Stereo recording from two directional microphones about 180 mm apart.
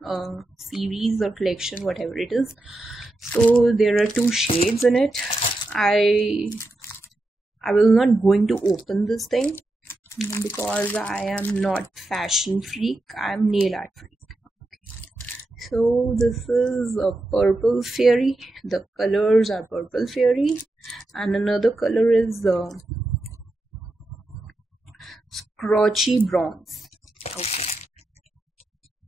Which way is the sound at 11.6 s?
Centre (ahead or behind).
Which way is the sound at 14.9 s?
5° left (ahead or behind).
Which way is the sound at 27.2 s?
35° left (ahead or behind).